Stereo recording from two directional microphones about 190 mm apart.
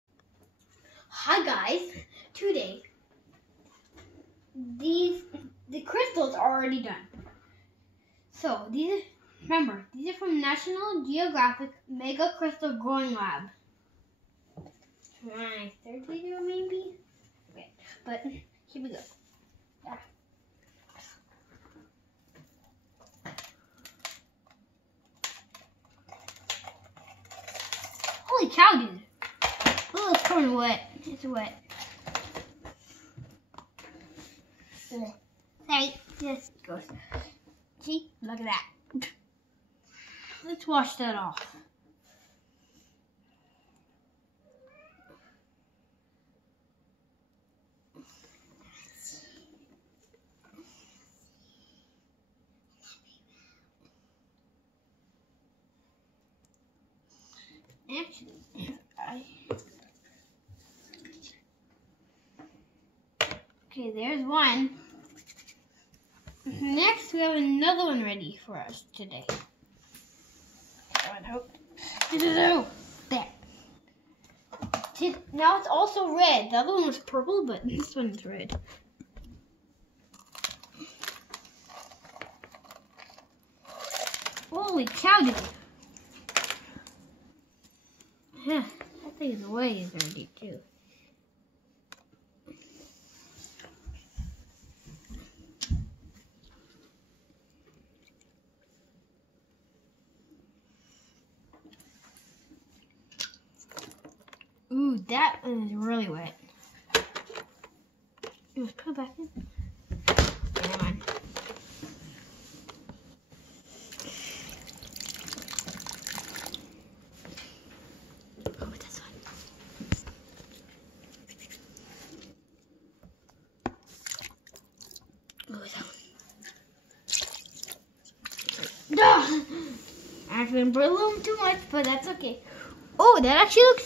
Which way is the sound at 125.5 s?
25° left (ahead or behind).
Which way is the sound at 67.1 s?
25° left (ahead or behind).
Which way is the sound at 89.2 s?
15° left (ahead or behind).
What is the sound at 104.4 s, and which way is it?
Speech, 5° left (ahead or behind).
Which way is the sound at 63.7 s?
10° left (ahead or behind).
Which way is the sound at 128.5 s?
20° left (ahead or behind).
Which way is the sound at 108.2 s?
10° left (ahead or behind).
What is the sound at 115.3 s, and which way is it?
Water, centre (ahead or behind).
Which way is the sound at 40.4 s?
5° left (ahead or behind).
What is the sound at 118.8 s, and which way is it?
Whispering, 5° left (ahead or behind).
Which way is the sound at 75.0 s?
5° left (ahead or behind).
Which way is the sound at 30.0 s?
5° right (ahead or behind).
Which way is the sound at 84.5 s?
10° left (ahead or behind).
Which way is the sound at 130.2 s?
15° left (ahead or behind).